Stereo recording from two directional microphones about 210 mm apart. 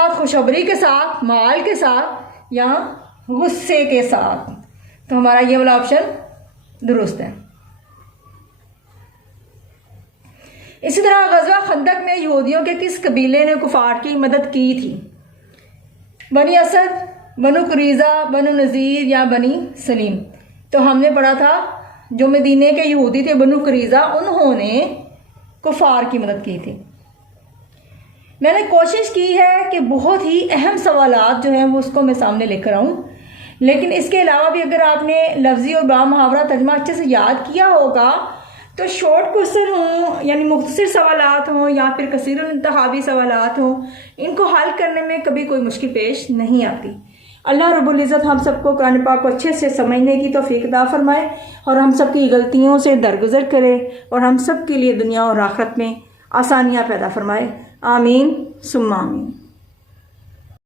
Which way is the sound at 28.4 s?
40° right (ahead or behind).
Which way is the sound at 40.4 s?
40° right (ahead or behind).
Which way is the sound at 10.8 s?
45° right (ahead or behind).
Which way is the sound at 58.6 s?
5° left (ahead or behind).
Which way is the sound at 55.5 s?
Centre (ahead or behind).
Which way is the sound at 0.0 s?
45° right (ahead or behind).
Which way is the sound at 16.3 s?
45° right (ahead or behind).